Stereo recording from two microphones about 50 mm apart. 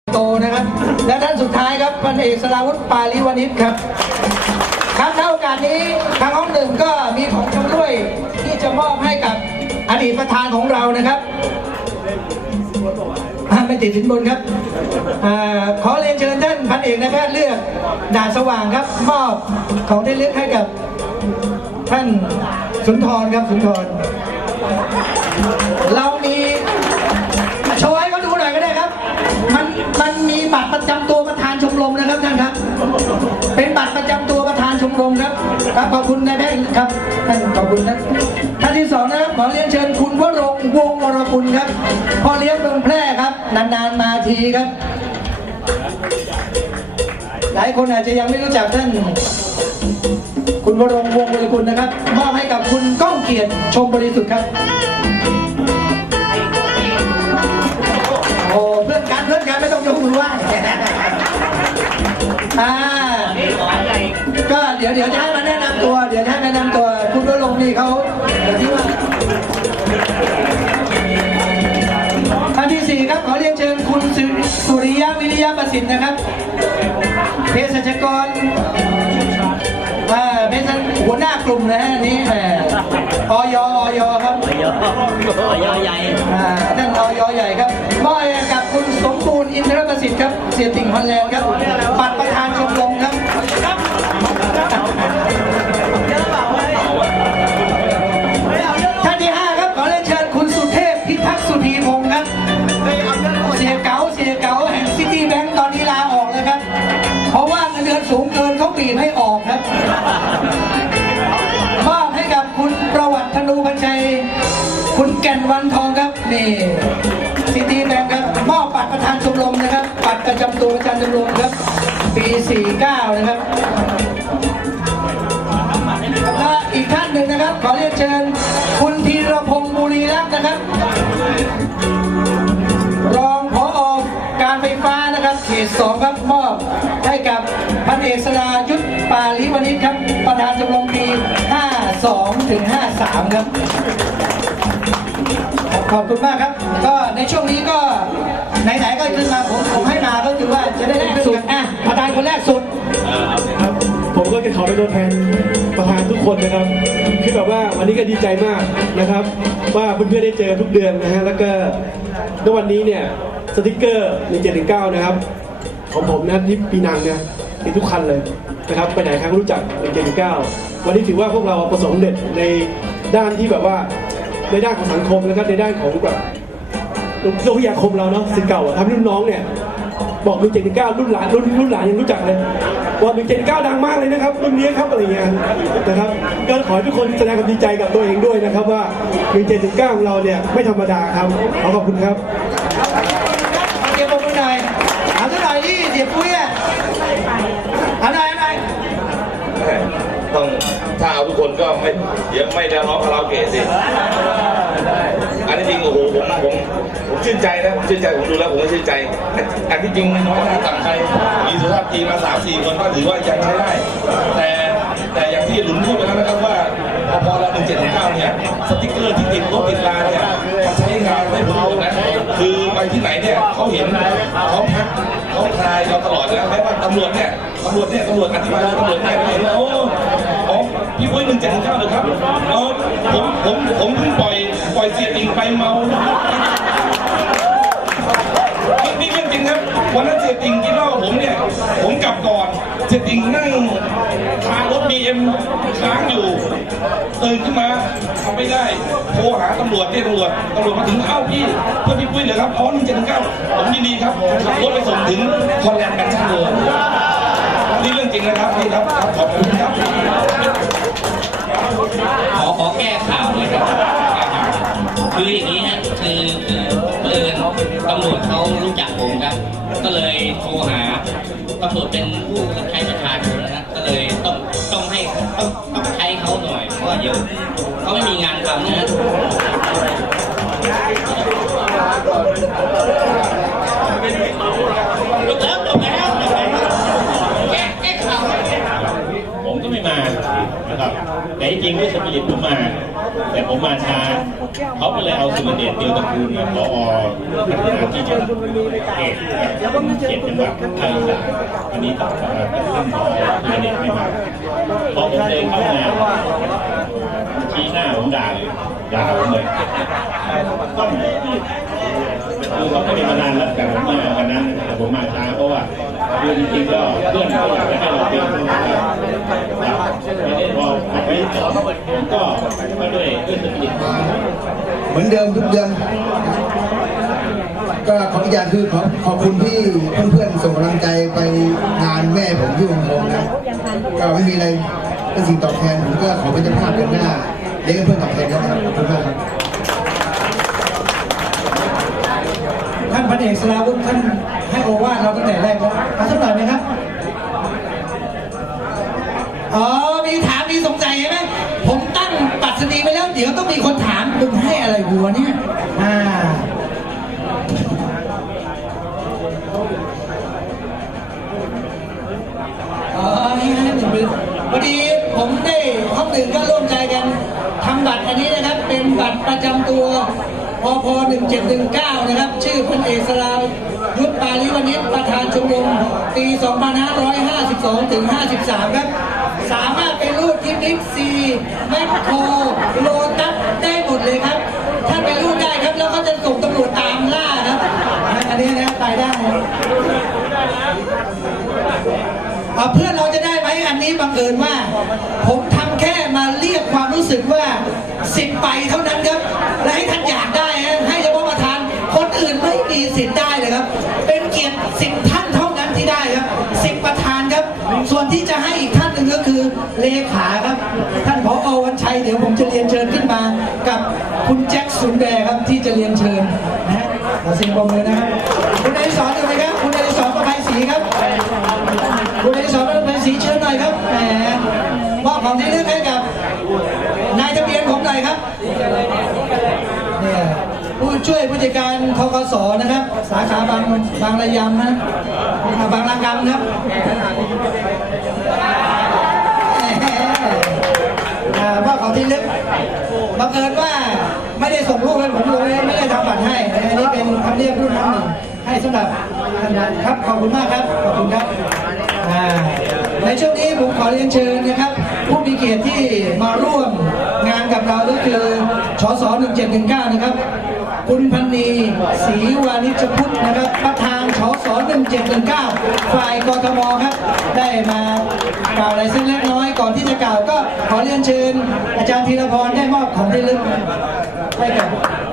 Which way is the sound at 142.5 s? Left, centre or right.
Right.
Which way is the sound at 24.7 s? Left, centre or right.
Right.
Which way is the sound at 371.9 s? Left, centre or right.
Right.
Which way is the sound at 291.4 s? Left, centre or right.
Right.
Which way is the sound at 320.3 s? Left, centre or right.
Right.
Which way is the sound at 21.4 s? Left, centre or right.
Right.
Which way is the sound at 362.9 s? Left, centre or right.
Right.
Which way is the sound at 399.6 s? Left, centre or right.
Right.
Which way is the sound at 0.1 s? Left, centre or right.
Right.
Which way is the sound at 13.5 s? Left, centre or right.
Right.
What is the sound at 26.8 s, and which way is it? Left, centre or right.
Music, right.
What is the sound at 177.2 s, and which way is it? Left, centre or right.
Speech, right.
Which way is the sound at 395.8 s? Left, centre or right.
Right.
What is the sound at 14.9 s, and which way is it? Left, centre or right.
Speech, right.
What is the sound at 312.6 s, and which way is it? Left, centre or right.
A man's voice, right.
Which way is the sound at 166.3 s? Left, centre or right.
Right.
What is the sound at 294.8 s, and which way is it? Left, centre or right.
A man's voice, right.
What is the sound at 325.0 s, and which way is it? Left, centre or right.
A man's voice, right.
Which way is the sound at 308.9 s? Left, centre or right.
Right.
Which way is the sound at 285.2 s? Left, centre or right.
Right.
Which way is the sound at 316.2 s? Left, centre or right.
Right.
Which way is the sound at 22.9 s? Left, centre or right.
Right.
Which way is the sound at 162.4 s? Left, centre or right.
Right.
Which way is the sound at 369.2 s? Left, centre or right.
Right.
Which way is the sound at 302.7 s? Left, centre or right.
Right.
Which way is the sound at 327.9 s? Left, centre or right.
Right.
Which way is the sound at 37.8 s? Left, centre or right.
Right.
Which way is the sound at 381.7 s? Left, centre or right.
Right.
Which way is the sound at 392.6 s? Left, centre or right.
Right.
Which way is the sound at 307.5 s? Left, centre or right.
Right.